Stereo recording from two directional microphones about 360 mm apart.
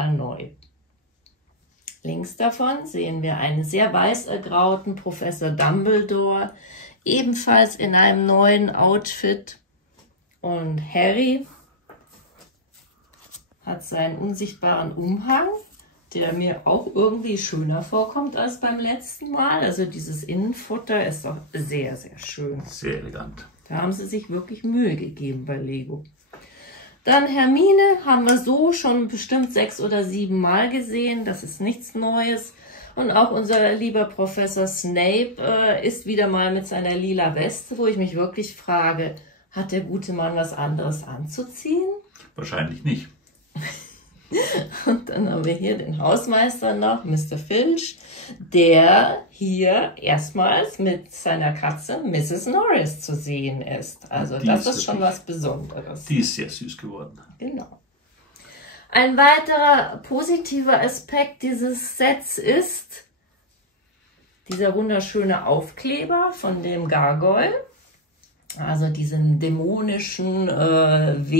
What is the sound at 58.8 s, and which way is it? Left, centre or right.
Speech, left.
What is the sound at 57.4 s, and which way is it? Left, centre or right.
Speech, left.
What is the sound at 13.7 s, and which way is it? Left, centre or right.
Speech, left.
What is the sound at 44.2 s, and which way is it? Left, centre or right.
Speech, left.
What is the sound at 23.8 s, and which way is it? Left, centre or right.
Speech, left.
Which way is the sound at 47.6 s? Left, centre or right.
Centre.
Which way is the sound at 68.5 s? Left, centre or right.
Left.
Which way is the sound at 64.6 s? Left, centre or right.
Left.